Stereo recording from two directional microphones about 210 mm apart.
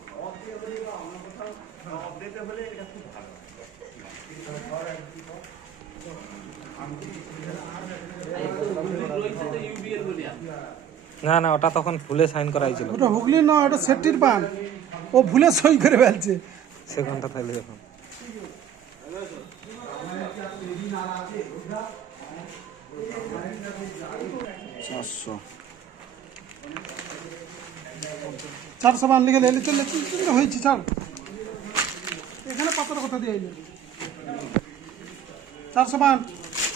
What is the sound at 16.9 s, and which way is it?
A man's voice, 15° left (ahead or behind).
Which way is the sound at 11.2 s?
30° left (ahead or behind).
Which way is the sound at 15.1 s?
Centre (ahead or behind).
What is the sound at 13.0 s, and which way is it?
A woman's voice, 15° right (ahead or behind).